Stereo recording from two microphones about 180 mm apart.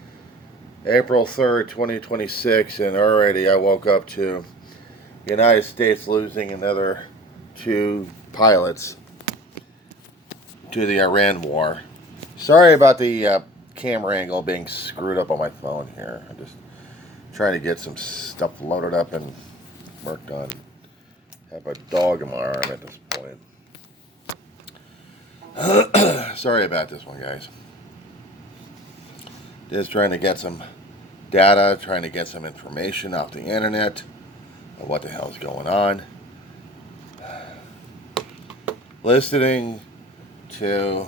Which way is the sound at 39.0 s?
30° left (ahead or behind).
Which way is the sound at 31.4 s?
35° left (ahead or behind).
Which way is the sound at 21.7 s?
20° right (ahead or behind).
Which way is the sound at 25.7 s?
35° left (ahead or behind).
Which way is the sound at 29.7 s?
35° left (ahead or behind).